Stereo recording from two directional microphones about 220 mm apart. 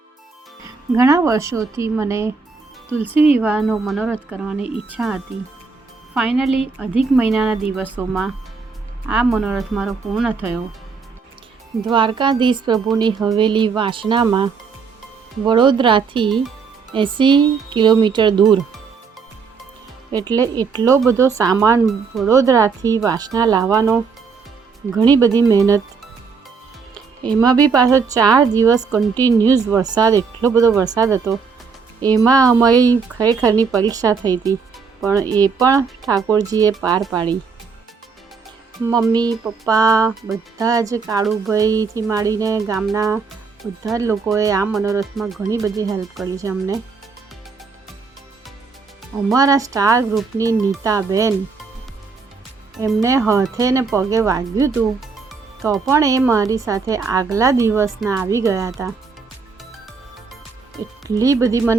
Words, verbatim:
ઘણા વર્ષોથી મને તુલસી વિવાહનો મનોરથ કરવાની ઈચ્છા હતી. ફાઇનલી અધિક મહિનાના દિવસોમાં આ મનોરથ મારો પૂર્ણ થયો. દ્વારકાધીશ પ્રભુની હવેલી વાસણામાં વડોદરાથી એંસી કિલોમીટર દૂર, એટલે એટલો બધો સામાન વડોદરાથી વાસણા લાવવાનો ઘણી બધી મહેનત. એમાં બી પાછો ચાર દિવસ કન્ટિન્યુઅસ વરસાદ, એટલો બધો વરસાદ હતો. એમાં અમારી ખરેખરની પરીક્ષા થઈ હતી, પણ એ પણ ઠાકોરજીએ પાર પાડી. મમ્મી પપ્પા બધા જ કાળુભાઈથી માંડીને ગામના બધા જ લોકોએ આ મનોરથમાં ઘણી બધી હેલ્પ કરી છે અમને. અમારા સ્ટાર ગ્રુપની નીતાબેન, એમને હાથે ને પગે વાગ્યું હતું તો પણ એ મારી સાથે આગલા દિવસના આવી ગયા હતા. એટલી બધી મને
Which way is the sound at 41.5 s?
15° right (ahead or behind).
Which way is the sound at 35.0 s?
Centre (ahead or behind).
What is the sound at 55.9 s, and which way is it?
Speech, 15° right (ahead or behind).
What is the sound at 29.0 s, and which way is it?
A woman's voice, 10° left (ahead or behind).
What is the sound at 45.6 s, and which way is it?
Speech, 15° right (ahead or behind).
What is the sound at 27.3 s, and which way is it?
Speech, 15° right (ahead or behind).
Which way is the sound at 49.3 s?
15° right (ahead or behind).